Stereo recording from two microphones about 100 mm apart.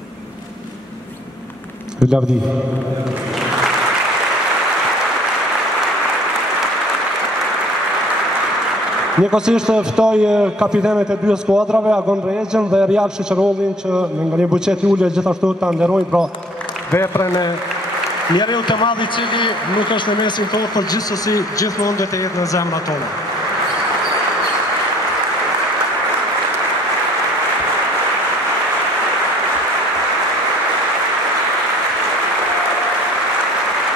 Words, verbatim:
Lovely. Njëkohësisht ftoj kapitenet e dy skuadrave, Agon Regjën dhe Real Sheqerollin, që nga një buqet i ulje gjithashtu të nderojnë pra veprën e njeriu të madh i cili nuk është në mesin tonë, por gjithsesi gjithmonë do të jetë në zemrat tona.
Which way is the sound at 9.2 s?
5° right (ahead or behind).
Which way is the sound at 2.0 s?
10° right (ahead or behind).